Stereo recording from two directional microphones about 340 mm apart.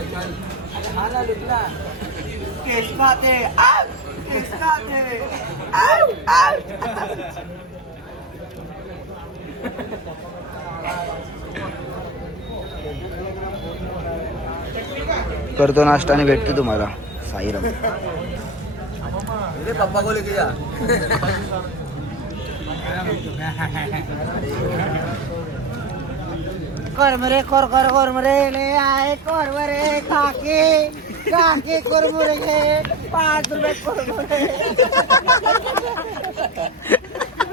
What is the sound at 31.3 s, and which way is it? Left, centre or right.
Speech, centre.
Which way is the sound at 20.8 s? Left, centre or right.
Left.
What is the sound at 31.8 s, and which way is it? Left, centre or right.
Speech, centre.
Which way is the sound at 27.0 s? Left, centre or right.
Centre.